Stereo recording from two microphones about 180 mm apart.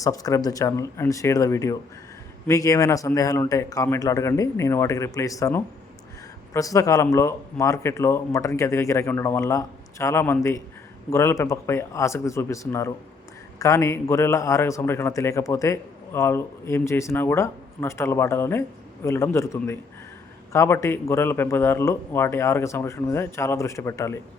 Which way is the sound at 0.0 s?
20° left (ahead or behind).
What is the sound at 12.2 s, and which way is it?
A man's voice, 15° left (ahead or behind).